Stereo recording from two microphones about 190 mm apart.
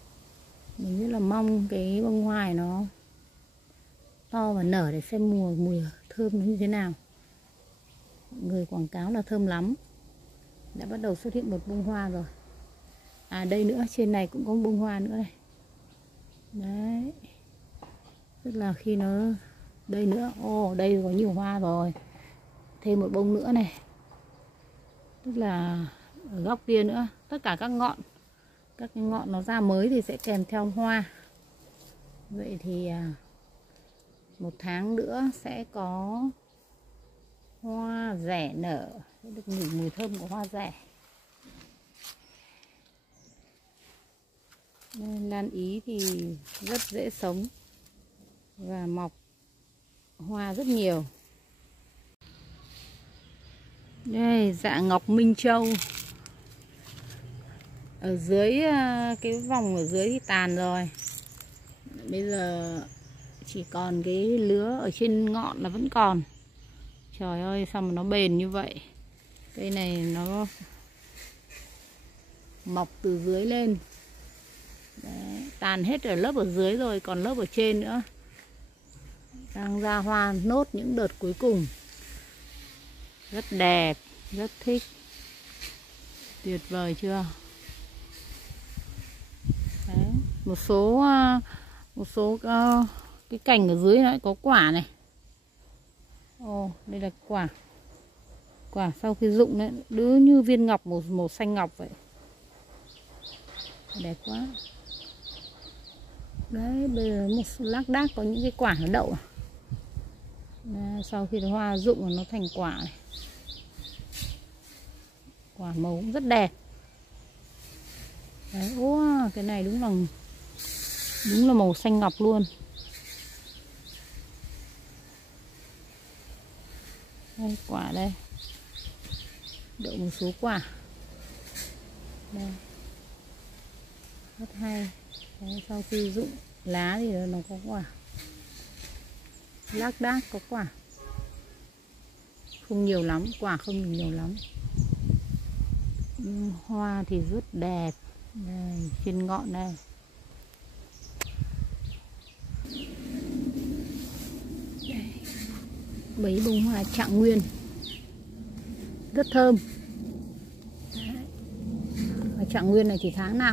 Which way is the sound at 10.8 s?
Centre (ahead or behind).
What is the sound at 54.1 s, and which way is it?
Speech, 5° left (ahead or behind).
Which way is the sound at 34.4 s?
5° left (ahead or behind).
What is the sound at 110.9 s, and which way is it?
Speech, centre (ahead or behind).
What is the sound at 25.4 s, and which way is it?
Speech, 5° right (ahead or behind).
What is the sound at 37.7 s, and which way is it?
Speech, 5° left (ahead or behind).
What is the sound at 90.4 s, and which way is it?
Speech, 5° right (ahead or behind).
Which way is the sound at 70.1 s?
15° right (ahead or behind).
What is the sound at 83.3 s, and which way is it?
Speech, 5° left (ahead or behind).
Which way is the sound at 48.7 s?
Centre (ahead or behind).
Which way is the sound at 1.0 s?
5° left (ahead or behind).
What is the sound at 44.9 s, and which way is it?
Speech, centre (ahead or behind).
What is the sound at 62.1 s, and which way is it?
A woman's voice, 20° left (ahead or behind).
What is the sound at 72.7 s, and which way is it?
Speech, 20° right (ahead or behind).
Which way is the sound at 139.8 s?
10° right (ahead or behind).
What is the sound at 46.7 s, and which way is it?
Speech, centre (ahead or behind).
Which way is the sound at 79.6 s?
10° left (ahead or behind).